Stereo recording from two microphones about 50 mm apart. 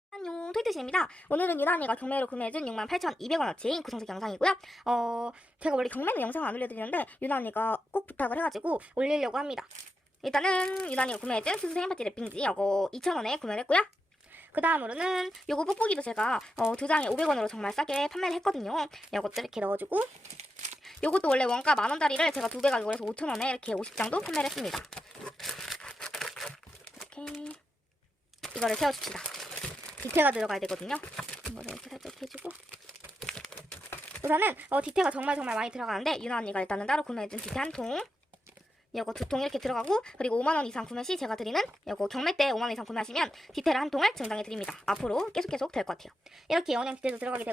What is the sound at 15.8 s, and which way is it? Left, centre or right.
Speech, left.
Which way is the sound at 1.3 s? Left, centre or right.
Left.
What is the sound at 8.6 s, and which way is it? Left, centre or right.
Speech, right.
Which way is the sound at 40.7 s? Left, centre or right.
Centre.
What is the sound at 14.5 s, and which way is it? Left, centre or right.
A woman's voice, right.